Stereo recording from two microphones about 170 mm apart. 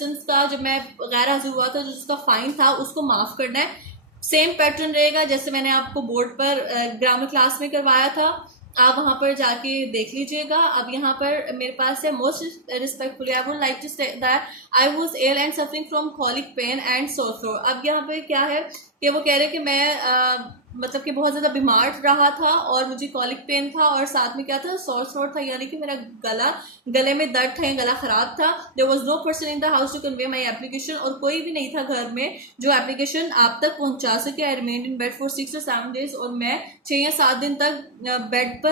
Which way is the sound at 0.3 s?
55° right (ahead or behind).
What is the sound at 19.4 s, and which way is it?
A woman's voice, 55° right (ahead or behind).